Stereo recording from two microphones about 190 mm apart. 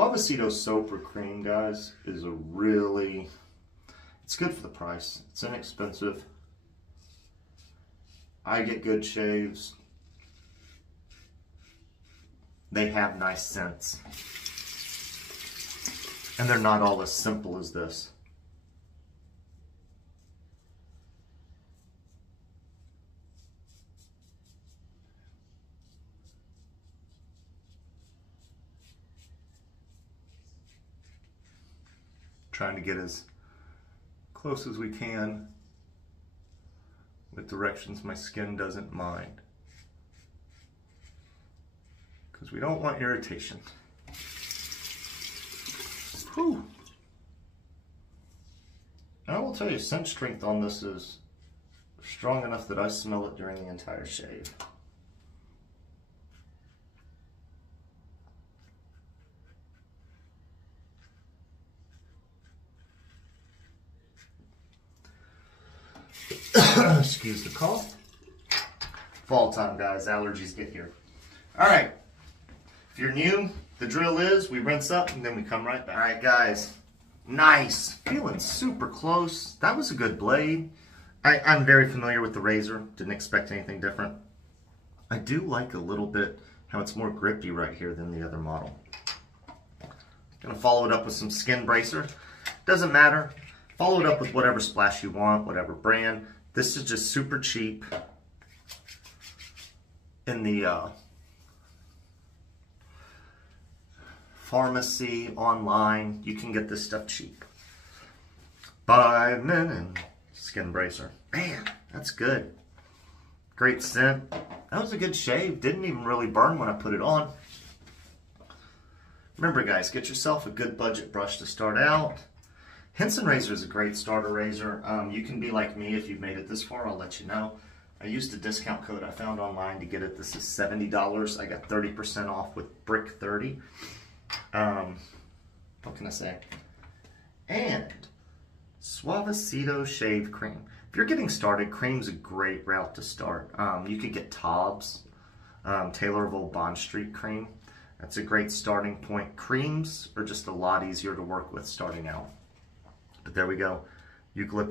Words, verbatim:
Suavecito soap or cream, guys, is a really, it's good for the price. It's inexpensive. I get good shaves. They have nice scents. And they're not all as simple as this. Trying to get as close as we can with directions my skin doesn't mind, because we don't want irritation. Whew. I will tell you, scent strength on this is strong enough that I smell it during the entire shave. Excuse the cough. Fall time, guys. Allergies get here. All right. If you're new, the drill is we rinse up and then we come right back. All right, guys. Nice. Feeling super close. That was a good blade. I, I'm very familiar with the razor. Didn't expect anything different. I do like a little bit how it's more grippy right here than the other model. Gonna follow it up with some Skin Bracer. Doesn't matter. Follow it up with whatever splash you want, whatever brand. This is just super cheap in the uh, pharmacy, online. You can get this stuff cheap. Five Minute Skin Bracer. Man, that's good. Great scent. That was a good shave. Didn't even really burn when I put it on. Remember, guys, get yourself a good budget brush to start out. Henson razor is a great starter razor. Um, you can be like me if you've made it this far. I'll let you know. I used a discount code I found online to get it. This is seventy dollars. I got thirty percent off with Brick thirty. Um, what can I say? And Suavecito Shave Cream. If you're getting started, cream's a great route to start. Um, you could get Taubes, um, Taylor of Old Bond Street cream. That's a great starting point. Creams are just a lot easier to work with starting out. But there we go. Eucalyptus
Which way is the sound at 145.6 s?
10° left (ahead or behind).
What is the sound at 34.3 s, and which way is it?
Speech, 5° left (ahead or behind).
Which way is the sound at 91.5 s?
5° left (ahead or behind).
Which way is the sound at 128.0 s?
Centre (ahead or behind).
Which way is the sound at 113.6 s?
Centre (ahead or behind).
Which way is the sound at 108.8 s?
Centre (ahead or behind).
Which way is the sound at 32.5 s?
10° left (ahead or behind).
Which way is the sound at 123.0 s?
15° left (ahead or behind).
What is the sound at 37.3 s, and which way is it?
Speech, 5° left (ahead or behind).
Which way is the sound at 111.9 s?
Centre (ahead or behind).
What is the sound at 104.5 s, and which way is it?
Speech, 10° left (ahead or behind).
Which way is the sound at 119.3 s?
15° left (ahead or behind).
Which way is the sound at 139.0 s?
10° left (ahead or behind).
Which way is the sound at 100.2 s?
10° left (ahead or behind).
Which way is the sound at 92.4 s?
Centre (ahead or behind).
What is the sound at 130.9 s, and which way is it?
Speech, 15° left (ahead or behind).